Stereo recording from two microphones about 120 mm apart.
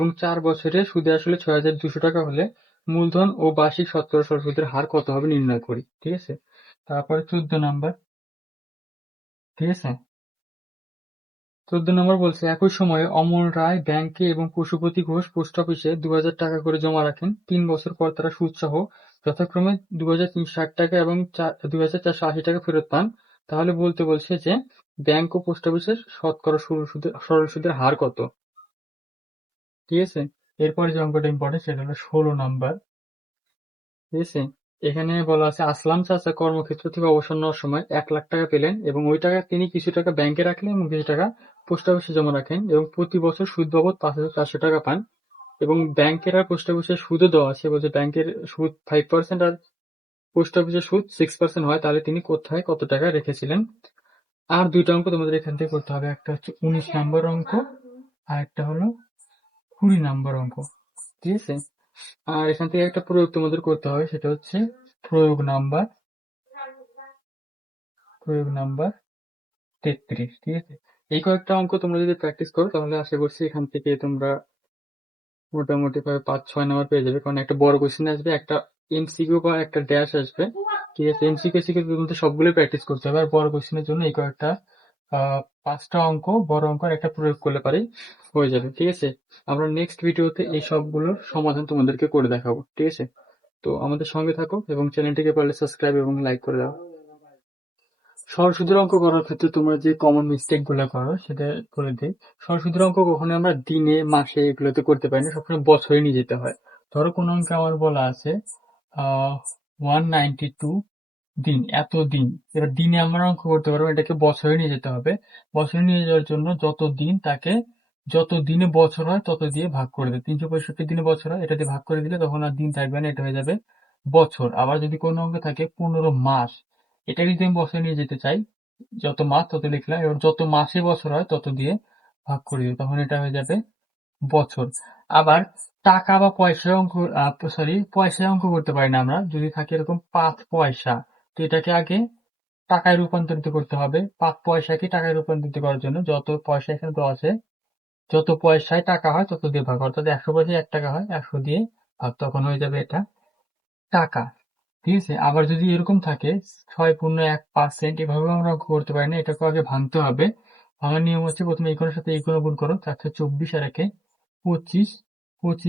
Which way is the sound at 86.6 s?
20° left (ahead or behind).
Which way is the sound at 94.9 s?
25° left (ahead or behind).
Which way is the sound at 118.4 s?
15° left (ahead or behind).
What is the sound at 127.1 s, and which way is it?
Speech, 25° left (ahead or behind).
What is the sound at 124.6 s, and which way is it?
Speech, 20° left (ahead or behind).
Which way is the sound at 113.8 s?
35° left (ahead or behind).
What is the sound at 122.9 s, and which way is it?
Speech, 5° left (ahead or behind).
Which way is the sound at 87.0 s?
35° left (ahead or behind).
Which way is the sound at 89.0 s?
5° left (ahead or behind).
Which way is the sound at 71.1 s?
25° left (ahead or behind).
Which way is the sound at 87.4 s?
20° left (ahead or behind).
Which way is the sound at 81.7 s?
25° left (ahead or behind).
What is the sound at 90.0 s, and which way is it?
Speech, 20° left (ahead or behind).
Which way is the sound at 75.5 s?
10° left (ahead or behind).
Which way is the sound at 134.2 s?
5° left (ahead or behind).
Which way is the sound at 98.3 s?
25° left (ahead or behind).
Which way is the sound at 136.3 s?
20° left (ahead or behind).